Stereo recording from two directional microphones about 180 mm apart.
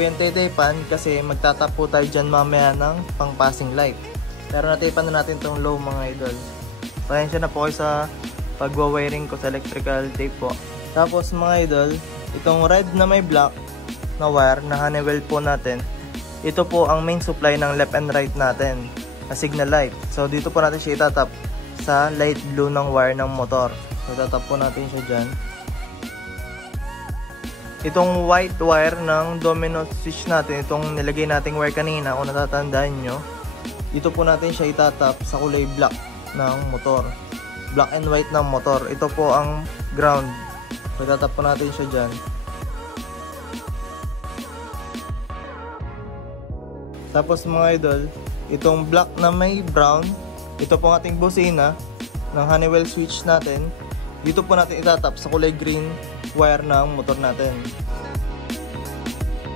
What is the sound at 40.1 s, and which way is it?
Music, centre (ahead or behind).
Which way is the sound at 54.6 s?
35° left (ahead or behind).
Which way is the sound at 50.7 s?
45° left (ahead or behind).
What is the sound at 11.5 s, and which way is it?
Speech, 30° left (ahead or behind).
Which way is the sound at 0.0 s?
25° left (ahead or behind).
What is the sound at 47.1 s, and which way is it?
Speech, 40° left (ahead or behind).